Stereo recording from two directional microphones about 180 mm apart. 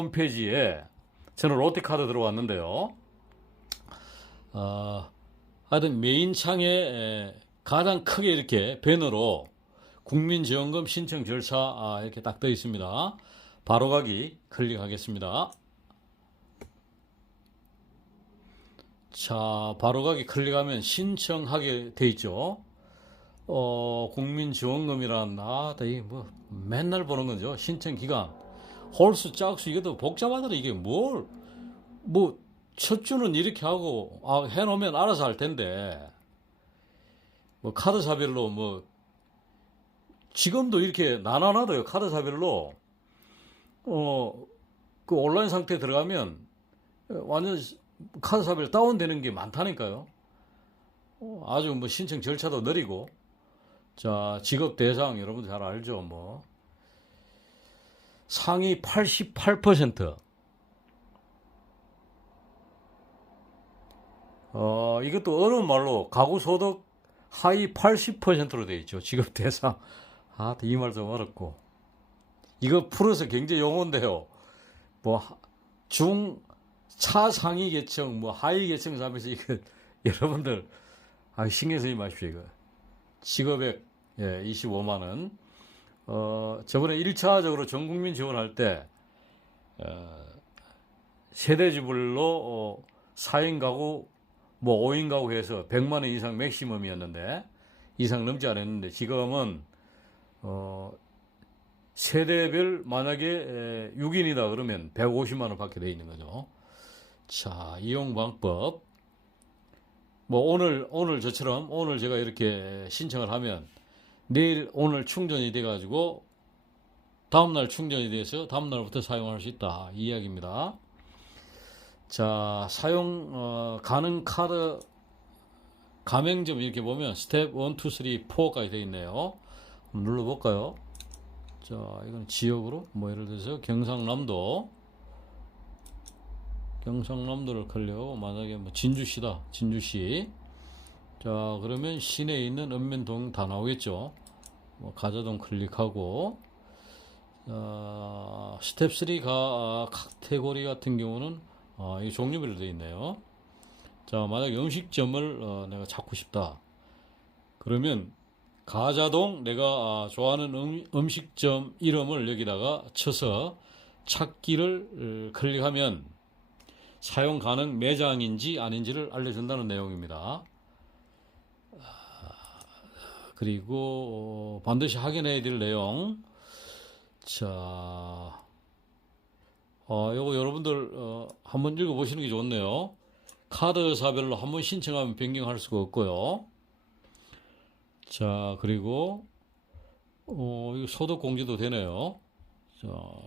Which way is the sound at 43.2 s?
10° right (ahead or behind).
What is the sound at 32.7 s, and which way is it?
Speech, 25° right (ahead or behind).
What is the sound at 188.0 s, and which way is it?
Speech, 35° right (ahead or behind).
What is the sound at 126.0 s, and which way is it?
A man's voice, 25° right (ahead or behind).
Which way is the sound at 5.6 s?
25° right (ahead or behind).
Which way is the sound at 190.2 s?
30° right (ahead or behind).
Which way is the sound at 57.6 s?
20° right (ahead or behind).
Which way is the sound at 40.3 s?
20° right (ahead or behind).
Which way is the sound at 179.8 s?
25° right (ahead or behind).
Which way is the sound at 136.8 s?
30° right (ahead or behind).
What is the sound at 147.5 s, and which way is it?
Speech, 25° right (ahead or behind).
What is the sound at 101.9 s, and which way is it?
Speech, 15° right (ahead or behind).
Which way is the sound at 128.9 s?
25° right (ahead or behind).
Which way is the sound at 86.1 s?
20° right (ahead or behind).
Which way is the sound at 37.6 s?
25° right (ahead or behind).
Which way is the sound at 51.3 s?
25° right (ahead or behind).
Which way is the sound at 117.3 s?
25° right (ahead or behind).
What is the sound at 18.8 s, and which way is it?
Speech, 25° right (ahead or behind).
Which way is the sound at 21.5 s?
20° right (ahead or behind).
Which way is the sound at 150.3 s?
25° right (ahead or behind).